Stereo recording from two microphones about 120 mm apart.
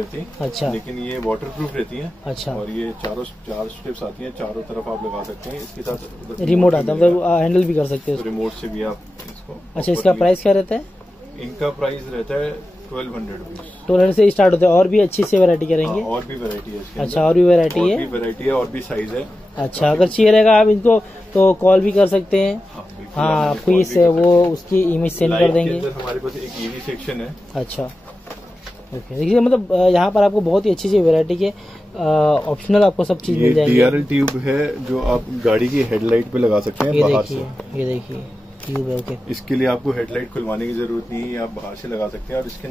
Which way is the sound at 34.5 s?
5° right (ahead or behind).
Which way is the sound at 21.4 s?
15° left (ahead or behind).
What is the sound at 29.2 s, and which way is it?
Speech, 5° left (ahead or behind).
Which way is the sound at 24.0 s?
15° left (ahead or behind).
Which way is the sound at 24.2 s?
30° left (ahead or behind).